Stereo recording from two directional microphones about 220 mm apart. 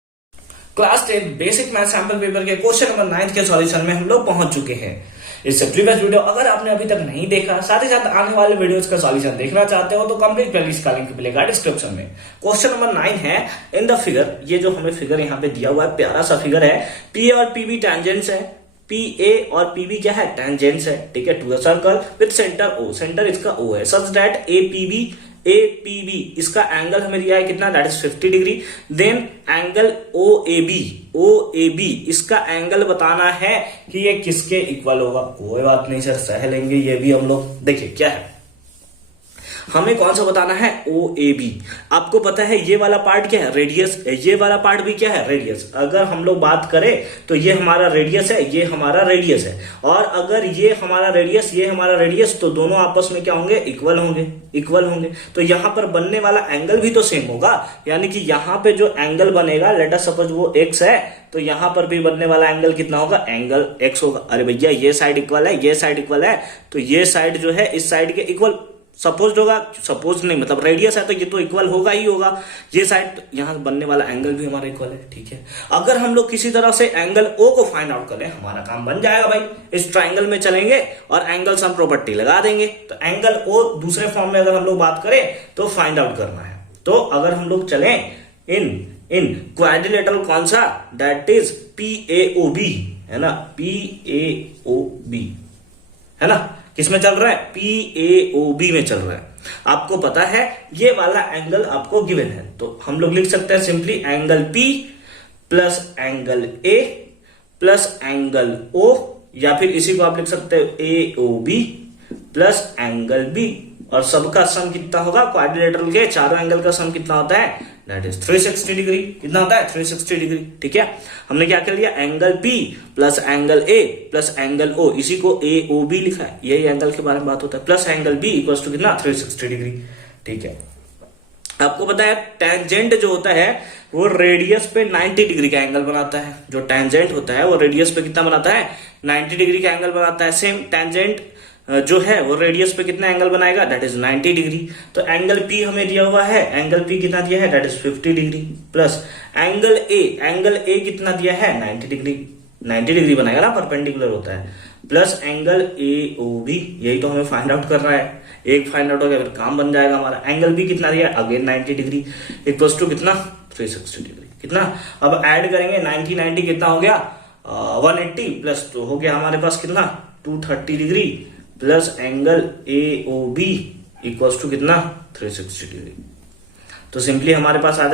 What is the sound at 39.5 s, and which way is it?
Speech, 50° right (ahead or behind).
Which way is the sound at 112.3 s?
50° right (ahead or behind).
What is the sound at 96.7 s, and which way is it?
Speech, 45° right (ahead or behind).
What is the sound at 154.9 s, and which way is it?
Speech, 50° right (ahead or behind).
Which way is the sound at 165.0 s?
50° right (ahead or behind).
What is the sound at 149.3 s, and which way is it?
Speech, 50° right (ahead or behind).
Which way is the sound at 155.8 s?
50° right (ahead or behind).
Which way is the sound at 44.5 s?
50° right (ahead or behind).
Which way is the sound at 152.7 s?
50° right (ahead or behind).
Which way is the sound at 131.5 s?
50° right (ahead or behind).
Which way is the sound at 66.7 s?
50° right (ahead or behind).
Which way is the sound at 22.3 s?
50° right (ahead or behind).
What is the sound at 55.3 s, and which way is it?
A man's voice, 50° right (ahead or behind).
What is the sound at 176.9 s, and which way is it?
A man's voice, 50° right (ahead or behind).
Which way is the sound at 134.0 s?
45° right (ahead or behind).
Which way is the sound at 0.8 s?
40° right (ahead or behind).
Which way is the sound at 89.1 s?
50° right (ahead or behind).